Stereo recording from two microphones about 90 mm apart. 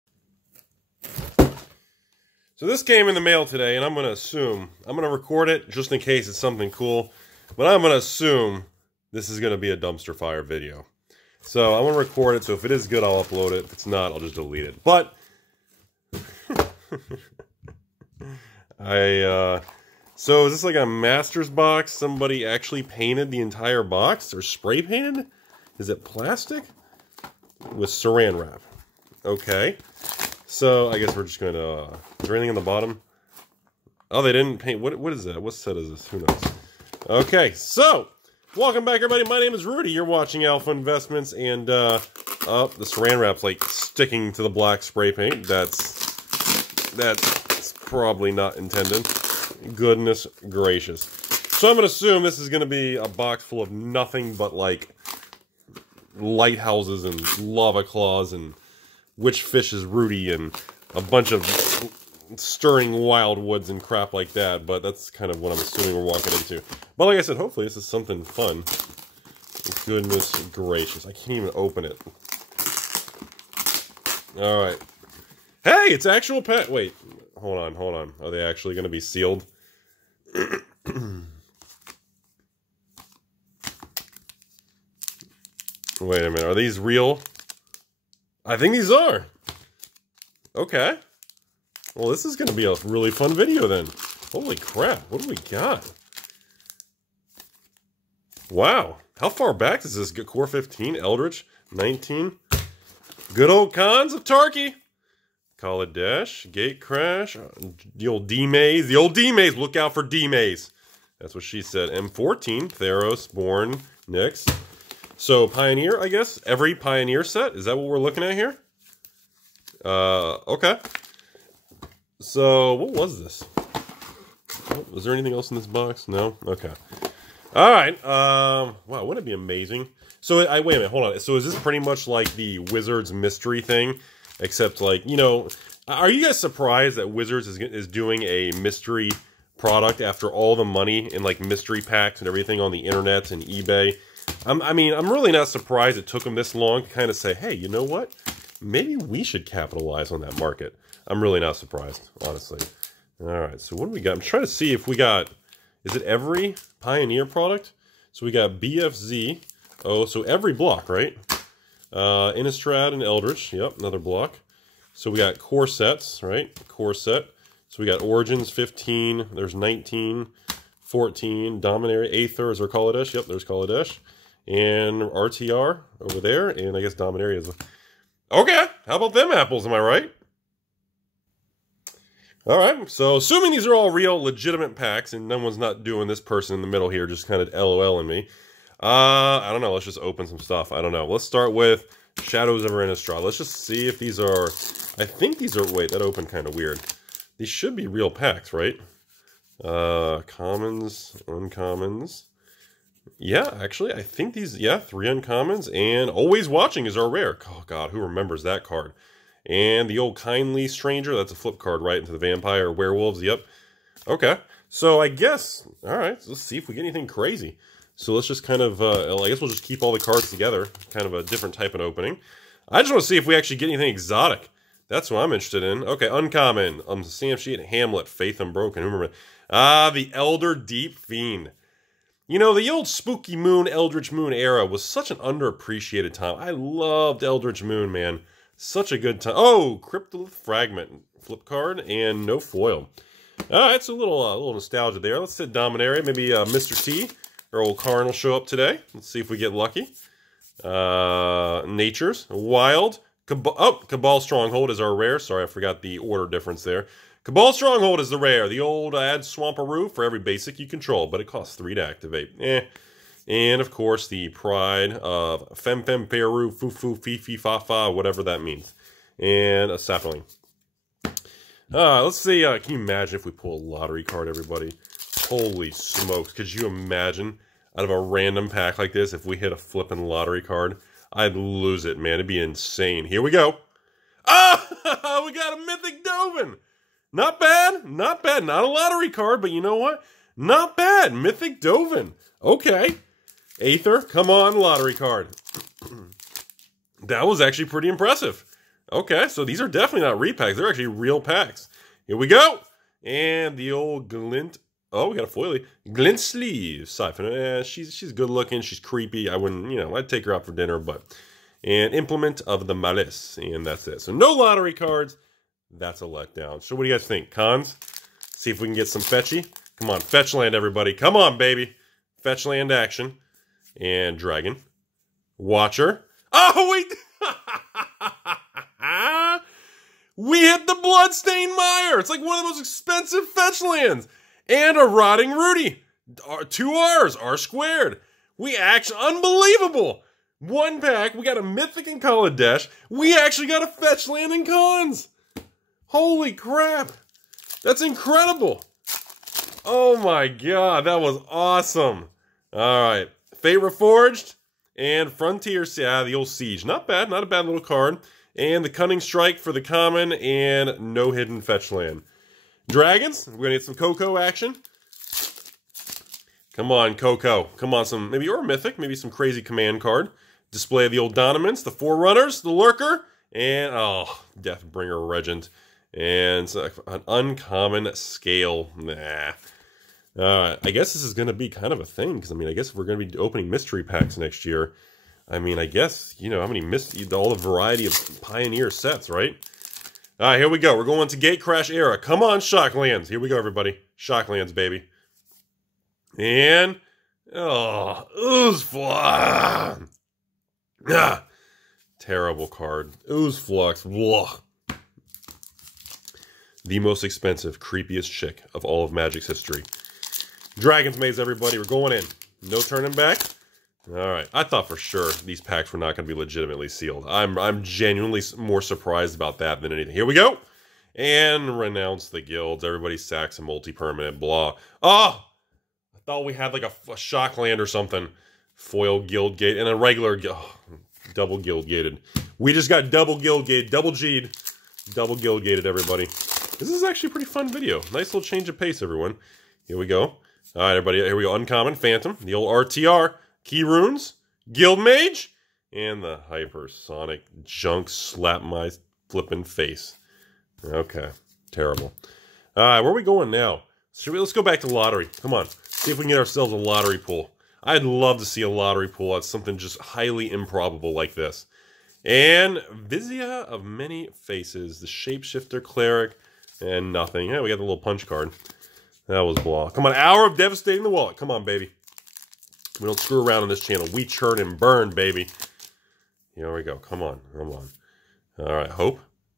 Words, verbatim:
So this came in the mail today, and I'm going to assume, I'm going to record it just in case it's something cool, but I'm going to assume this is going to be a dumpster fire video. So I'm going to record it, so if it is good, I'll upload it. If it's not, I'll just delete it. But I, uh, so is this like a master's box? Somebody actually painted the entire box, or spray painted? Is it plastic? With saran wrap. Okay. So I guess we're just going to, uh, is there anything on the bottom? Oh, they didn't paint, what, what is that? What set is this? Who knows? Okay, so, welcome back everybody. My name is Rudy. You're watching Alpha Investments, and, uh, oh, the saran wrap's like sticking to the black spray paint. That's, that's probably not intended. Goodness gracious. So I'm going to assume this is going to be a box full of nothing but like lighthouses and lava claws and which fish is Rudy and a bunch of stirring wildwoods and crap like that, but that's kind of what I'm assuming we're walking into. But like I said, hopefully this is something fun. Goodness gracious, I can't even open it. Alright. Hey, it's actual pet. Wait, hold on, hold on. Are they actually going to be sealed? Wait a minute, are these real? I think these are. Okay. Well, this is going to be a really fun video then. Holy crap, what do we got? Wow. How far back does this go? Core fifteen, Eldritch, nineteen. Good old Cons of Tarky. Kaladesh, Gate Crash, the old D-Maze. The old D-Maze, look out for D-Maze. That's what she said. M fourteen, Theros, Born, Nyx. So, Pioneer, I guess. Every Pioneer set. Is that what we're looking at here? Uh, okay. So, what was this? Oh, was there anything else in this box? No? Okay. Alright. Um, wow, wouldn't it be amazing? So, I wait a minute, hold on. So, is this pretty much like the Wizards mystery thing? Except, like, you know, are you guys surprised that Wizards is, is doing a mystery product after all the money in, like, mystery packs and everything on the internet and eBay? I'm, I mean, I'm really not surprised it took them this long to kind of say, hey, you know what? Maybe we should capitalize on that market. I'm really not surprised, honestly. All right, so what do we got? I'm trying to see if we got, is it every Pioneer product? So we got B F Z. Oh, so every block, right? Uh, Innistrad and Eldritch. Yep, another block. So we got core sets, right? Core set. So we got Origins fifteen. There's nineteen. fourteen. Dominaria. Aether. Is there Kaladesh? Yep, there's Kaladesh. And R T R over there, and I guess Dominaria is... Okay, how about them apples, am I right? Alright, so assuming these are all real, legitimate packs, and no one's not doing this person in the middle here, just kind of LOLing me. Uh, I don't know, let's just open some stuff, I don't know. Let's start with Shadows of Innistrad. Let's just see if these are... I think these are... Wait, that opened kind of weird. These should be real packs, right? Uh, commons, uncommons... Yeah, actually, I think these, yeah, three uncommons, and Always Watching is our rare. Oh, God, who remembers that card? And the old Kindly Stranger, that's a flip card, right, into the Vampire, Werewolves, yep. Okay, so I guess, all right, so let's see if we get anything crazy. So let's just kind of, uh, I guess we'll just keep all the cards together, kind of a different type of opening. I just want to see if we actually get anything exotic. That's what I'm interested in. Okay, uncommon, um, Stamp Sheet, Hamlet, Faith Unbroken, who remember? Ah, the Elder Deep Fiend. You know, the old Spooky Moon, Eldritch Moon era was such an underappreciated time. I loved Eldritch Moon, man. Such a good time. Oh, Cryptolith Fragment. Flip card and no foil. Alright, so a little, uh, little nostalgia there. Let's hit Dominaria. Maybe uh, Mister T or old Karn will show up today. Let's see if we get lucky. Uh, Natures, Wild, Cabal, oh, Cabal Stronghold is our rare. Sorry, I forgot the order difference there. Cabal Stronghold is the rare. The old uh, add Swamperoo for every basic you control, but it costs three to activate. Eh. And, of course, the Pride of Fem Fem Peru, Foo Foo, Fi Fi Fa Fa, whatever that means. And a Sapling. Uh, let's see, uh, can you imagine if we pull a lottery card, everybody? Holy smokes, could you imagine out of a random pack like this if we hit a flipping lottery card? I'd lose it, man. It'd be insane. Here we go. Ah, we got a Mythic Dovin. Not bad, not bad. Not a lottery card, but you know what? Not bad. Mythic Dovin. Okay. Aether, come on, lottery card. That was actually pretty impressive. Okay, so these are definitely not repacks. They're actually real packs. Here we go. And the old Glint. Oh, we got a foily. Glint Sleeve Siphon. Eh, she's, she's good looking. She's creepy. I wouldn't, you know, I'd take her out for dinner, but. And Implement of the Malice. And that's it. So no lottery cards. That's a letdown. So what do you guys think? Cons? See if we can get some fetchy. Come on, fetch land, everybody. Come on, baby. Fetch land action. And Dragon. Watcher. Oh, wait. We hit the Bloodstained Mire. It's like one of the most expensive fetch lands. And a Rotting Rudy. Two R's. R squared. We actually, unbelievable. One pack. We got a Mythic and Kaladesh. We actually got a fetch land in Cons. Holy crap. That's incredible. Oh my god. That was awesome. Alright. Fate Reforged. And Frontier, yeah, the old Siege. Not bad. Not a bad little card. And the Cunning Strike for the common, and no hidden fetch land. Dragons, we're going to get some Coco action. Come on, Coco. Come on, some, maybe, or Mythic, maybe some crazy command card. Display of the old Donaments, the Forerunners, the Lurker, and, oh, Deathbringer Regent. And so, an uncommon Scale. Nah. Alright, I guess this is going to be kind of a thing, because, I mean, I guess we're going to be opening mystery packs next year. I mean, I guess, you know, how many missed all the variety of Pioneer sets, right? All right, here we go. We're going to Gatecrash era. Come on, Shocklands. Here we go, everybody. Shocklands, baby. And, oh, Oozeflux. Ah, terrible card. Oozeflux. Blah. The most expensive, creepiest chick of all of Magic's history. Dragon's Maze, everybody. We're going in. No turning back. Alright, I thought for sure these packs were not going to be legitimately sealed. I'm I'm genuinely more surprised about that than anything. Here we go! And Renounce the Guilds. Everybody sacks a multi-permanent, blah. Oh! I thought we had like a, a Shockland or something. Foil Guild Gate and a regular oh, double Guild Gated. We just got double Guild Gated, double G'd. Double Guild Gated, everybody. This is actually a pretty fun video. Nice little change of pace, everyone. Here we go. Alright, everybody, here we go. Uncommon, Phantom, the old R T R. Key Runes, Guild Mage, and the Hypersonic Junk slap my flippin' face. Okay, terrible. All right, where are we going now? Should we, let's go back to lottery. Come on, see if we can get ourselves a lottery pool. I'd love to see a lottery pool at something just highly improbable like this. And Vizia of Many Faces, the Shapeshifter Cleric, and nothing. Yeah, we got the little punch card. That was blah. Come on, Hour of Devastating the Wallet. Come on, baby. We don't screw around on this channel. We churn and burn, baby. Here we go. Come on. Come on. All right. Hope.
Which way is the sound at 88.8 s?
70° left (ahead or behind).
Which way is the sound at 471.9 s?
45° left (ahead or behind).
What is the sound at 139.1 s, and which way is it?
Speech, 45° left (ahead or behind).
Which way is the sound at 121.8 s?
45° right (ahead or behind).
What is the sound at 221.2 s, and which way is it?
Speech, 10° right (ahead or behind).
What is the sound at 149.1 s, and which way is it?
Speech, 60° left (ahead or behind).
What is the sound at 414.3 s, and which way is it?
Speech, centre (ahead or behind).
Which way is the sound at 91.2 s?
35° left (ahead or behind).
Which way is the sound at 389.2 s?
10° left (ahead or behind).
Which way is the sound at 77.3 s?
40° left (ahead or behind).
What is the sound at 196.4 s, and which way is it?
Speech, 20° left (ahead or behind).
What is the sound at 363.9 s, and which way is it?
Speech, 45° left (ahead or behind).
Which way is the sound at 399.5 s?
Centre (ahead or behind).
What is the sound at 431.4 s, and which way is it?
Speech, 50° left (ahead or behind).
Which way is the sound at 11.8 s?
35° left (ahead or behind).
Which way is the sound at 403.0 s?
50° left (ahead or behind).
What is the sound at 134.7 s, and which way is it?
Speech, 90° left.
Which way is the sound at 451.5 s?
55° left (ahead or behind).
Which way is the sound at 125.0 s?
90° left.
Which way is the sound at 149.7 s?
65° left (ahead or behind).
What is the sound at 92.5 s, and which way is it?
Speech, 70° left (ahead or behind).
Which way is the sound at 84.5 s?
55° left (ahead or behind).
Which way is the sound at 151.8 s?
30° right (ahead or behind).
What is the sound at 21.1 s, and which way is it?
Speech, 15° left (ahead or behind).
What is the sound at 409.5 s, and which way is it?
Speech, 45° left (ahead or behind).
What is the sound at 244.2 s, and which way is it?
Speech, 55° left (ahead or behind).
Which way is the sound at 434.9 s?
40° left (ahead or behind).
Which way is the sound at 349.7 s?
30° left (ahead or behind).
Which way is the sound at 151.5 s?
15° right (ahead or behind).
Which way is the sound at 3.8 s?
Centre (ahead or behind).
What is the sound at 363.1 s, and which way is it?
Speech, 25° left (ahead or behind).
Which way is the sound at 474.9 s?
15° left (ahead or behind).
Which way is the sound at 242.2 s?
20° left (ahead or behind).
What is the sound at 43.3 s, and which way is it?
Speech, 20° left (ahead or behind).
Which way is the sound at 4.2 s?
20° left (ahead or behind).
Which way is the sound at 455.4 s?
40° left (ahead or behind).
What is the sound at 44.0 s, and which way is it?
Speech, 30° left (ahead or behind).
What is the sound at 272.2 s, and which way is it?
Speech, 20° left (ahead or behind).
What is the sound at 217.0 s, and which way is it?
Speech, 50° left (ahead or behind).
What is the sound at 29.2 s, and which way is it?
Speech, 45° left (ahead or behind).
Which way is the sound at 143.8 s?
45° left (ahead or behind).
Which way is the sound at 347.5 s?
50° left (ahead or behind).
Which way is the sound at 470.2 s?
20° left (ahead or behind).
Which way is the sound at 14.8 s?
40° right (ahead or behind).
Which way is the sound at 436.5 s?
35° left (ahead or behind).